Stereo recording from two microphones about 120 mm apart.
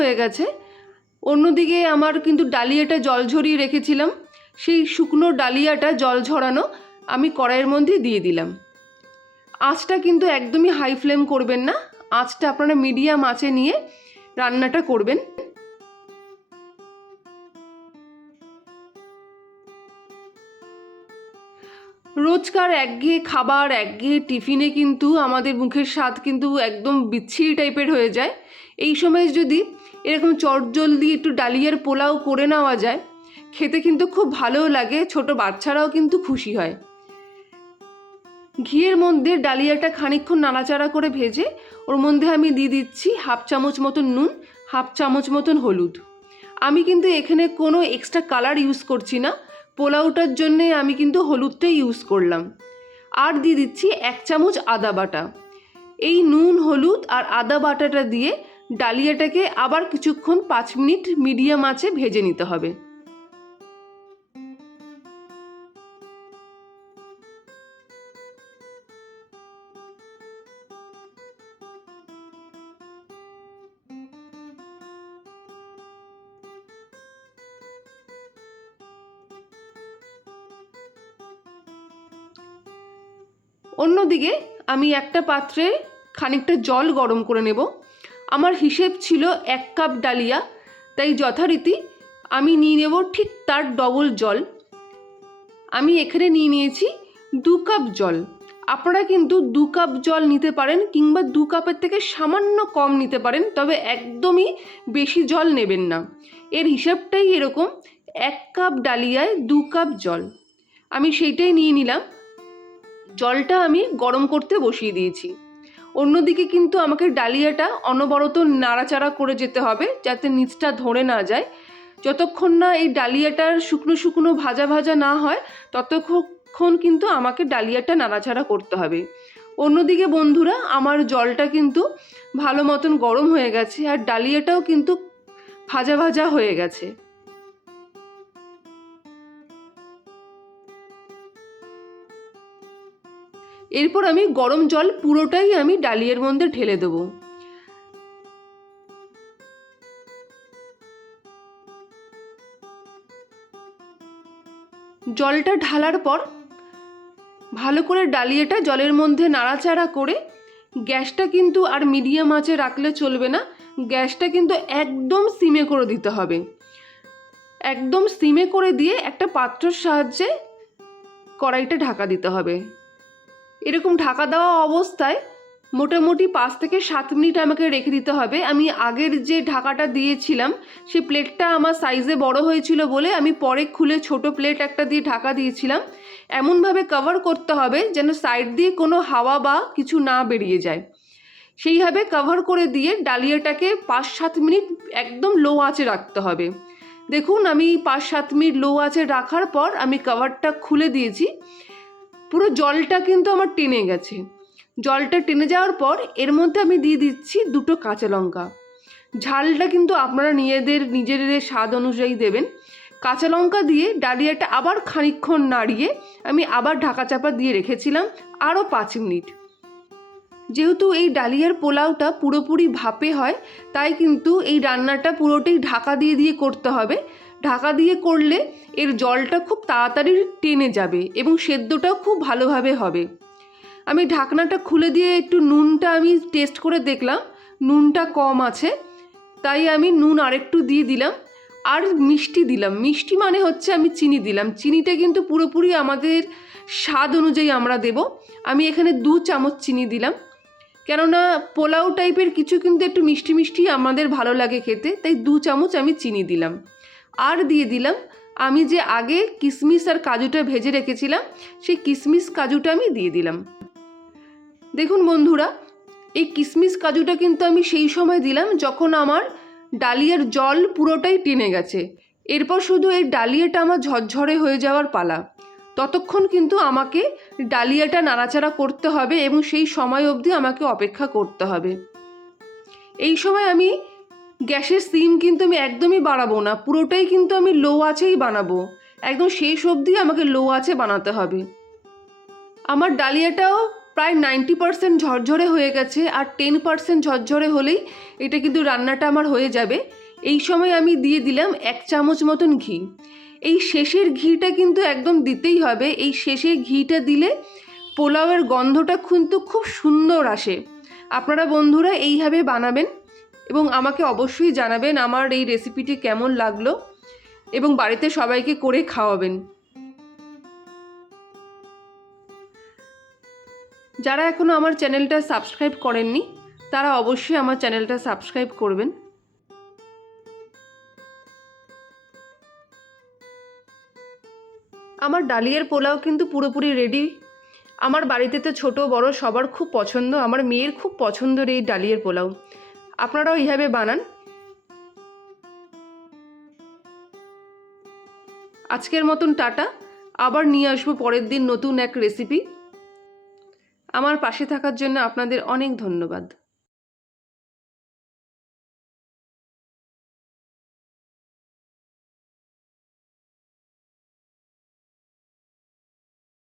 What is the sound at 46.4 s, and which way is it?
Music, 10° left (ahead or behind).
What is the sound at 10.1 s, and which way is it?
Speech, 5° left (ahead or behind).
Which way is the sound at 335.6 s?
5° left (ahead or behind).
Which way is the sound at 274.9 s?
Centre (ahead or behind).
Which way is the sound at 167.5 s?
10° left (ahead or behind).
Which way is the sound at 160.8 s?
5° left (ahead or behind).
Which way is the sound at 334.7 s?
15° left (ahead or behind).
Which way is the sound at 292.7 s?
5° left (ahead or behind).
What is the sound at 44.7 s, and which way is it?
A woman's voice, 10° left (ahead or behind).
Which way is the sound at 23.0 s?
5° left (ahead or behind).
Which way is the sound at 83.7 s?
5° left (ahead or behind).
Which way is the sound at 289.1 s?
Centre (ahead or behind).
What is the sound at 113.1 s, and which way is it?
Speech, centre (ahead or behind).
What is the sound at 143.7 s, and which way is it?
A woman's voice, centre (ahead or behind).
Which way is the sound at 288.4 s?
15° left (ahead or behind).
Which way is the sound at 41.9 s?
10° right (ahead or behind).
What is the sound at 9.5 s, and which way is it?
Music, 10° left (ahead or behind).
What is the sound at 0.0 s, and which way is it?
Speech, 5° left (ahead or behind).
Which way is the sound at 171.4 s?
10° left (ahead or behind).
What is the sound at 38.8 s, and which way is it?
A woman's voice, 5° left (ahead or behind).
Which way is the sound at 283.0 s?
Centre (ahead or behind).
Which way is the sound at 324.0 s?
5° left (ahead or behind).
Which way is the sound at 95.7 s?
Centre (ahead or behind).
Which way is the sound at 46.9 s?
5° left (ahead or behind).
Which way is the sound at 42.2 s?
5° left (ahead or behind).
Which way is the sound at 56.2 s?
5° right (ahead or behind).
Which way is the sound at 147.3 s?
10° left (ahead or behind).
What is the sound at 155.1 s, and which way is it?
A woman's voice, centre (ahead or behind).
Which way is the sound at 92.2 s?
5° left (ahead or behind).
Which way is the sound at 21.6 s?
5° left (ahead or behind).